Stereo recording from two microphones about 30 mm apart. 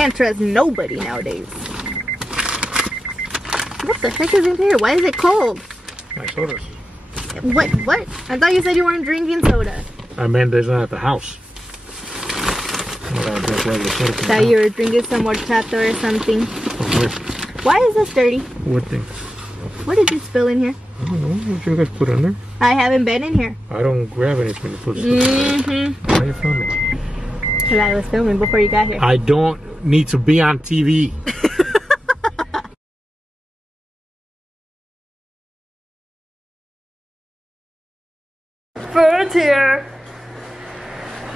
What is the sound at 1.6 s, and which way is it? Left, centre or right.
Vehicle, right.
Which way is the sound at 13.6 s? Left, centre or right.
Centre.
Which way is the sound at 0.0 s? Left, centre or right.
Centre.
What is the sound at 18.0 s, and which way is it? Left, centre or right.
Speech, centre.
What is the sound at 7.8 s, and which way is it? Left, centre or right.
Speech, centre.